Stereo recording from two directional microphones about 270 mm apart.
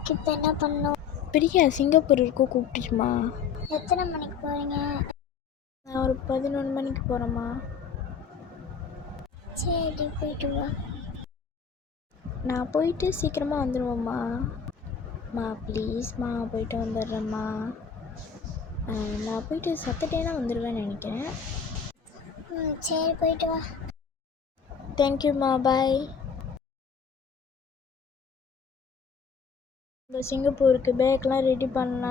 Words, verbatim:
இப்போ என்ன பண்ணணும்? பிரியா சிங்கப்பூர் இருக்க கூப்பிட்டுச்சுமா. எத்தனை மணிக்கு போகிறீங்க? நான் ஒரு பதினொன்று மணிக்கு போகிறேம்மா. சரி போயிட்டு வா. நான் போயிட்டு சீக்கிரமாக வந்துடுவேம்மா. மா ப்ளீஸ்மா போயிட்டு வந்துடுறேம்மா. நான் போயிட்டு சட்டர்டே தான் வந்துடுவேன்னு நினைக்கிறேன். ம் சரி போயிட்டு வா. தேங்க்யூம்மா, பாய். இந்த சிங்கப்பூருக்கு பேக்லாம் ரெடி பண்ணலாம்.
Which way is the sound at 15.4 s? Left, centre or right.
Centre.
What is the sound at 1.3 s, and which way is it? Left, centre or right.
A woman's voice, left.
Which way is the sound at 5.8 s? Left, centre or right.
Centre.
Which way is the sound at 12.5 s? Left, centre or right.
Centre.